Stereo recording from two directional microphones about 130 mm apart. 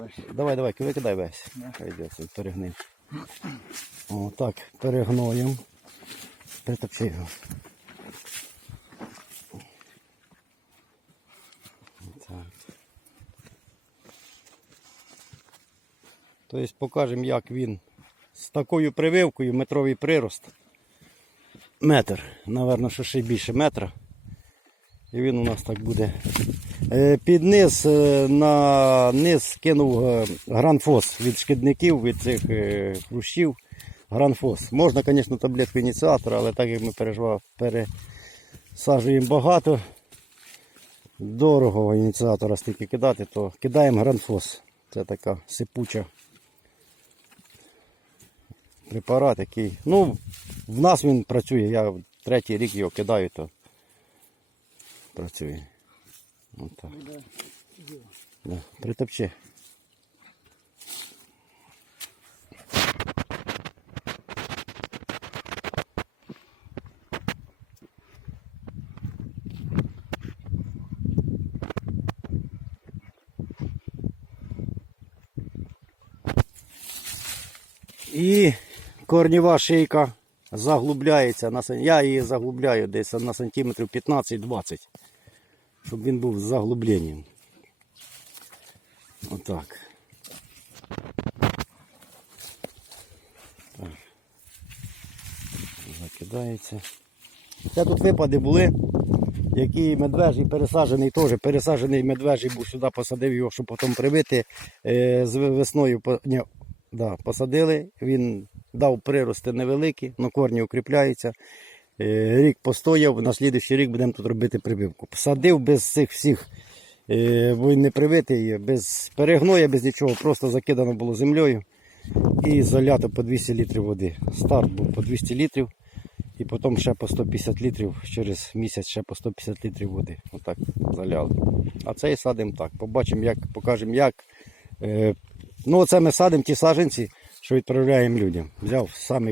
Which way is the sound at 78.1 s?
15° right (ahead or behind).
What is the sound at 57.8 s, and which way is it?
Speech, 25° left (ahead or behind).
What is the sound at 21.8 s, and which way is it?
Speech, 10° right (ahead or behind).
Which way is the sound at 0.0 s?
5° left (ahead or behind).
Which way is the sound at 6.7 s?
20° right (ahead or behind).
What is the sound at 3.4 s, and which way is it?
Speech, 25° left (ahead or behind).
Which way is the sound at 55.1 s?
25° right (ahead or behind).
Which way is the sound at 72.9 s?
20° left (ahead or behind).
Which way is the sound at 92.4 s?
25° left (ahead or behind).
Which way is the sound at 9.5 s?
25° right (ahead or behind).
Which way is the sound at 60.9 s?
30° left (ahead or behind).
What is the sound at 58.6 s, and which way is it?
Speech, 25° right (ahead or behind).